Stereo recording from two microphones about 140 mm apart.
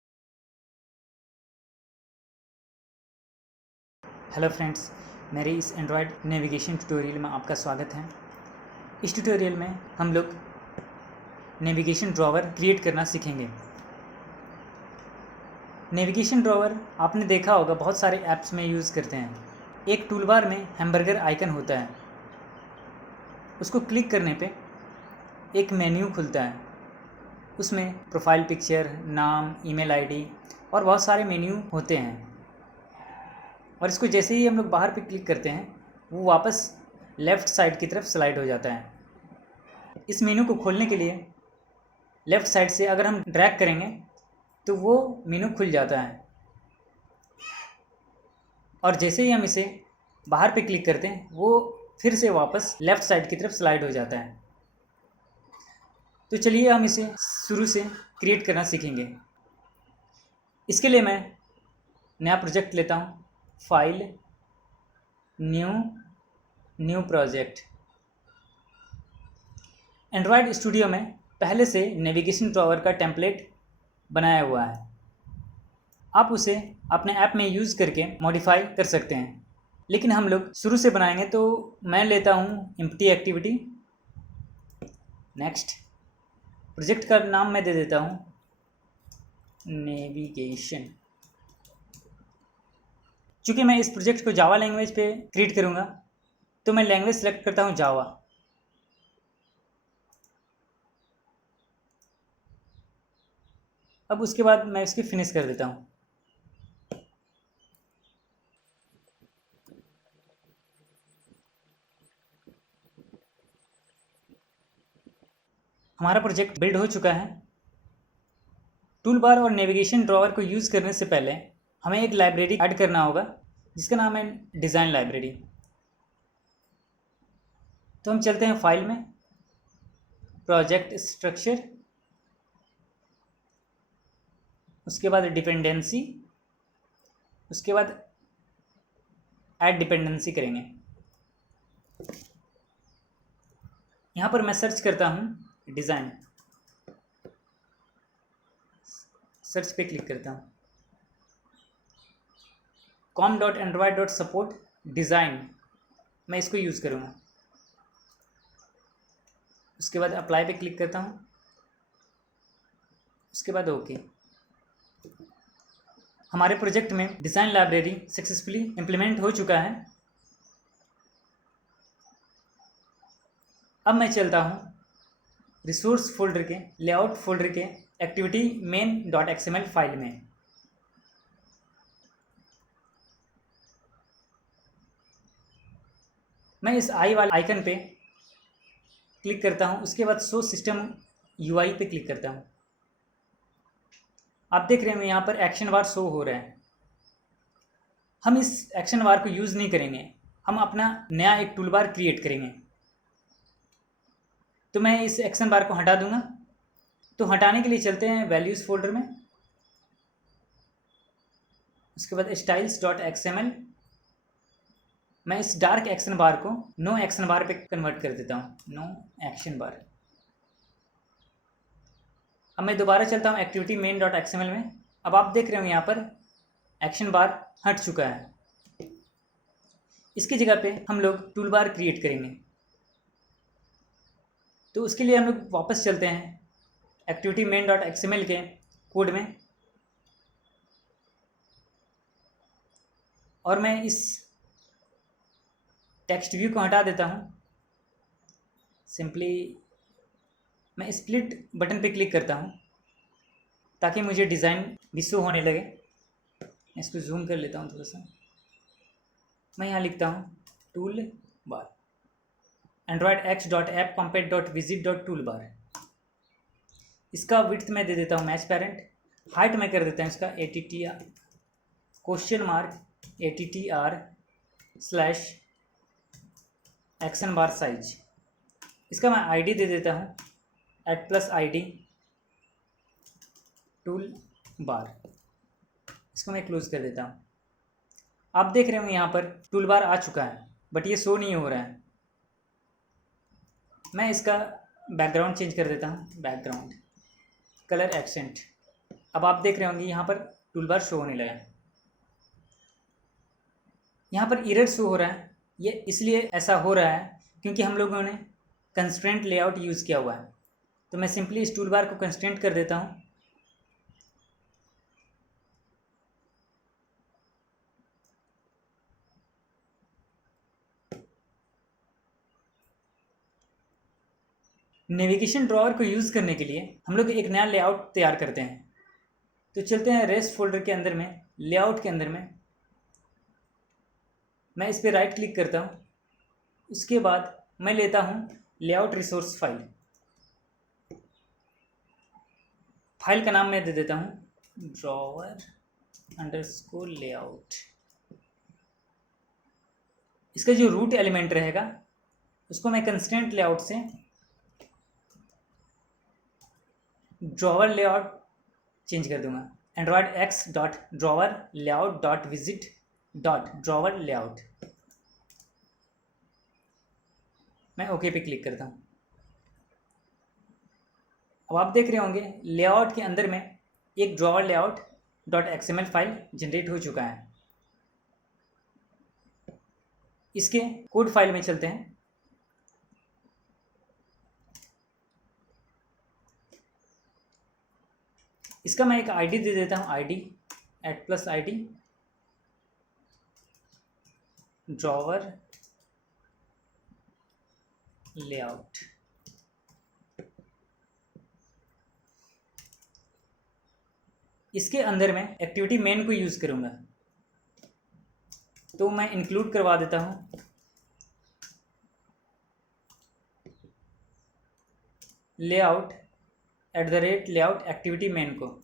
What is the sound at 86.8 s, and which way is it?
Speech, 30° right (ahead or behind).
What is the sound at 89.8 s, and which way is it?
Speech, 30° right (ahead or behind).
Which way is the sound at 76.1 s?
30° right (ahead or behind).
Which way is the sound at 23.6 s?
30° right (ahead or behind).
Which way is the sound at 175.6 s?
35° right (ahead or behind).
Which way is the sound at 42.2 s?
30° right (ahead or behind).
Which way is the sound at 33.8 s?
30° right (ahead or behind).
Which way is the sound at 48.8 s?
30° right (ahead or behind).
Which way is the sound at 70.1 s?
30° right (ahead or behind).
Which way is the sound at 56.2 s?
30° right (ahead or behind).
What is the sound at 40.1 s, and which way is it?
Speech, 30° right (ahead or behind).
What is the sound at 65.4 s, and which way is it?
Speech, 30° right (ahead or behind).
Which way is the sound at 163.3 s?
35° right (ahead or behind).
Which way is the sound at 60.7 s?
25° right (ahead or behind).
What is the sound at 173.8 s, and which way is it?
Speech, 35° right (ahead or behind).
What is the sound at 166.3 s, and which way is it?
Speech, 35° right (ahead or behind).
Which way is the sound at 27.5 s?
30° right (ahead or behind).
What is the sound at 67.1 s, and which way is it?
Speech, 30° right (ahead or behind).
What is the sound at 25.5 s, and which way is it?
Speech, 30° right (ahead or behind).